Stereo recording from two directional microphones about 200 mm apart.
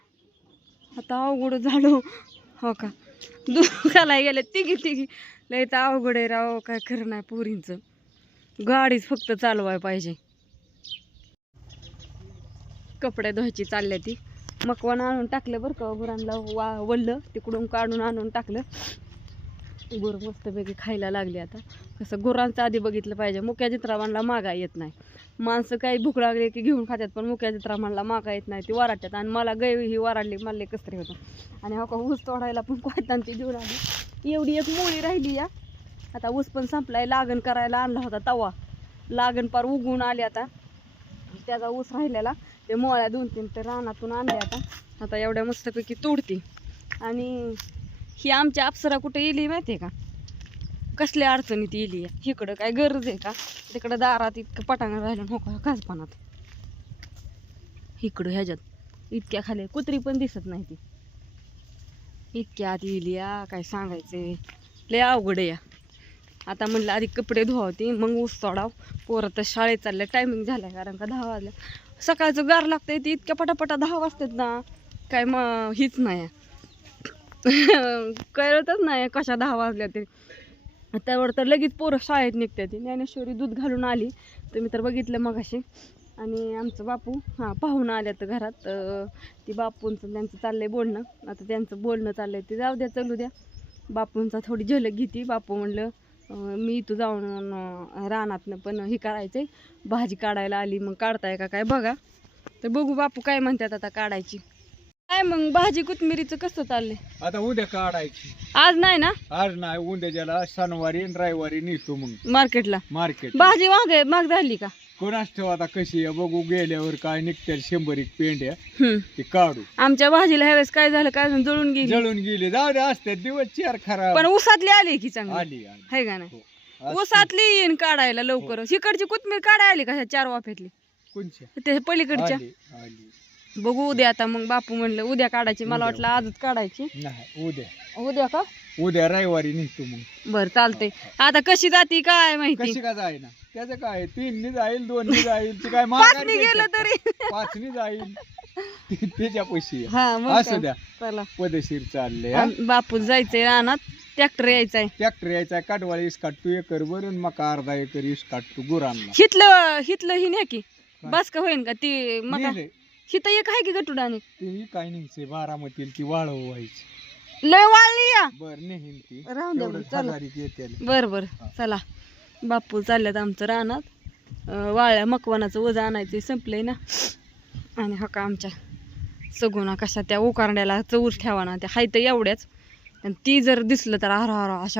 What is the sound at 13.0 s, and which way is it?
Speech, 5° left (ahead or behind).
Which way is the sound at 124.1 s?
15° left (ahead or behind).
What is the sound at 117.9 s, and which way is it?
Speech, 30° left (ahead or behind).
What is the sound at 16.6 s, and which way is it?
Speech, centre (ahead or behind).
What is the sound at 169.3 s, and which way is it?
Speech, 20° left (ahead or behind).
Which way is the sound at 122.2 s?
Centre (ahead or behind).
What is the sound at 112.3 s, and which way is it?
Speech, 15° left (ahead or behind).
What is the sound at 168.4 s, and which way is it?
Speech, centre (ahead or behind).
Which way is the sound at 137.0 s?
5° left (ahead or behind).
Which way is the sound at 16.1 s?
15° left (ahead or behind).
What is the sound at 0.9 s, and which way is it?
Speech, 10° left (ahead or behind).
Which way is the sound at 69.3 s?
5° left (ahead or behind).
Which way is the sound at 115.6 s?
25° left (ahead or behind).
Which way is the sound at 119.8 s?
15° left (ahead or behind).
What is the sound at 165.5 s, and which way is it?
Speech, 25° left (ahead or behind).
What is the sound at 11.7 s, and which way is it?
Bird, 10° right (ahead or behind).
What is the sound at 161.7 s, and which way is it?
Speech, 10° left (ahead or behind).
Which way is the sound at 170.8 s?
10° left (ahead or behind).